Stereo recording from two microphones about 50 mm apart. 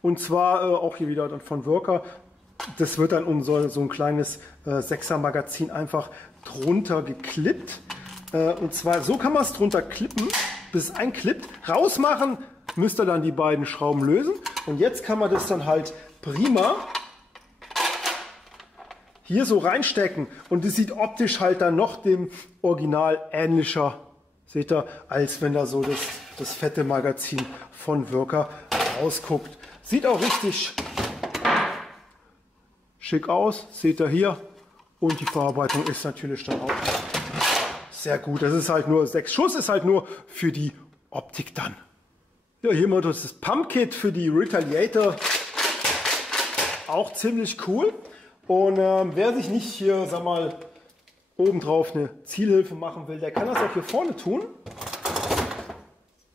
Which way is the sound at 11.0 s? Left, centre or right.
Left.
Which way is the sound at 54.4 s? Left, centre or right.
Centre.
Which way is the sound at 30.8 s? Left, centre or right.
Centre.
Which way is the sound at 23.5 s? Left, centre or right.
Left.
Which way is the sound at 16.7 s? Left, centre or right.
Centre.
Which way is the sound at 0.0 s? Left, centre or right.
Left.